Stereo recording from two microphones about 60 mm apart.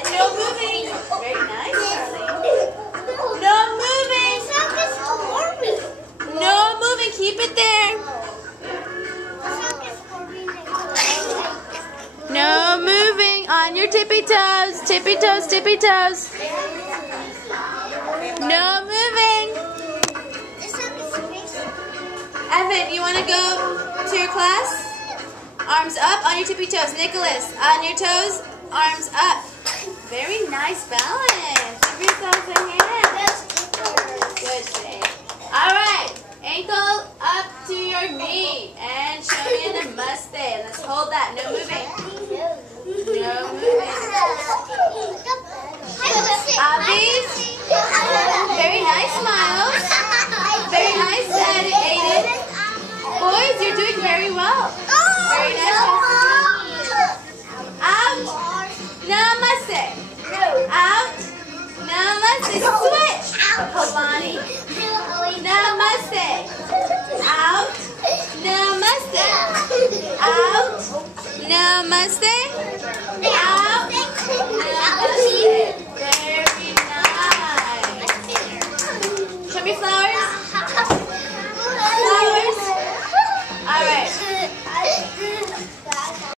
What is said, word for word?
No moving. Very nice, darling. No moving. No moving. Keep it there. No moving. On your tippy toes. Tippy toes, tippy toes. No moving. Evan, you want to go to your class? Arms up on your tippy toes. Nicholas, on your toes, arms up. Very nice balance. Give yourselves a hand. Good thing. All right. Ankle up to your knee. And show me a namaste. Let's hold that. No moving. No moving. Abby. Very nice smiles. Very nice, Aiden. Boys, you're doing very well. Very nice. Out. Namaste. Out. Namaste. Switch. Kalani. Namaste. Out. Namaste. Out. Namaste. Out. Namaste. Very nice. Show me flowers. Flowers. All right.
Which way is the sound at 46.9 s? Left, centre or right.
Right.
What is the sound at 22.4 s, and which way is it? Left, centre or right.
A woman's voice, centre.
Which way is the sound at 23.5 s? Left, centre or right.
Right.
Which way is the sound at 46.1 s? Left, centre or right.
Right.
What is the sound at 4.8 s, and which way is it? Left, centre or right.
Children playing, right.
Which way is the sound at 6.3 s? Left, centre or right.
Right.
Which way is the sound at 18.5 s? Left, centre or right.
Right.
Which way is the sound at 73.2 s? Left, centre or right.
Right.